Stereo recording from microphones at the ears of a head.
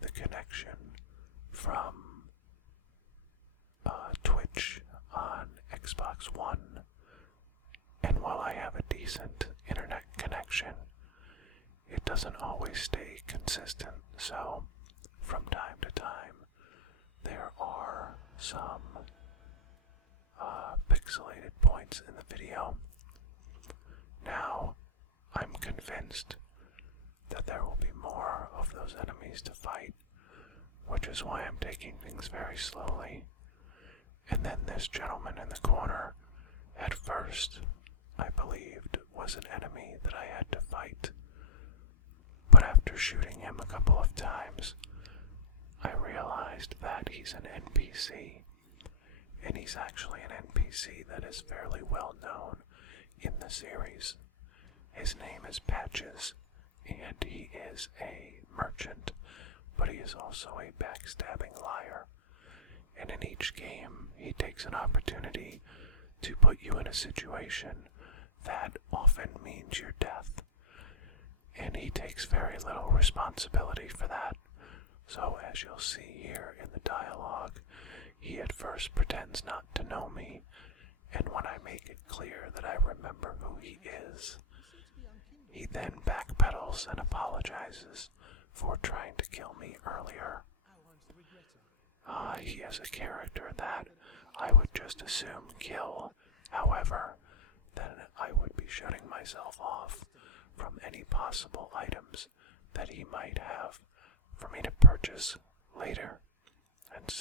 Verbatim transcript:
the connection from uh, Twitch on Xbox One, and while I have a decent internet connection, it doesn't always stay consistent, so from time to time there are some uh, pixelated points in the video. Now, I'm convinced that there will be more of those enemies to fight, which is why I'm taking things very slowly. And then this gentleman in the corner, at first, I believed was an enemy that I had to fight. But after shooting him a couple of times, I realized that he's an N P C, and he's actually an N P C that is fairly well known in the series. His name is Patches, and he is a merchant, but he is also a backstabbing liar. And in each game, he takes an opportunity to put you in a situation that often means your death. And he takes very little responsibility for that. So as you'll see here in the dialogue, he at first pretends not to know me, and when I make it clear that I remember who he is, he then backpedals and apologizes for trying to kill me earlier. Uh, he is a character that I would just assume kill. However, then I would be shutting myself off from any possible items that he might have for me to purchase later. And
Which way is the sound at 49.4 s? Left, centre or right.
Left.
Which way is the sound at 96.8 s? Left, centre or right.
Left.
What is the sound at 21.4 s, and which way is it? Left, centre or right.
Whispering, left.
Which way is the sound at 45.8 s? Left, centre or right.
Right.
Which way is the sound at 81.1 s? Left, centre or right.
Left.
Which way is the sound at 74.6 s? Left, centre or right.
Left.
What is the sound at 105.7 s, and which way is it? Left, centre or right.
Speech, right.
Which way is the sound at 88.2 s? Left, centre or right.
Left.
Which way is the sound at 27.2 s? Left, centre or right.
Left.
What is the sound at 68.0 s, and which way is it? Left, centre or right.
Speech, left.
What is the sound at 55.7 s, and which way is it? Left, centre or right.
Speech, centre.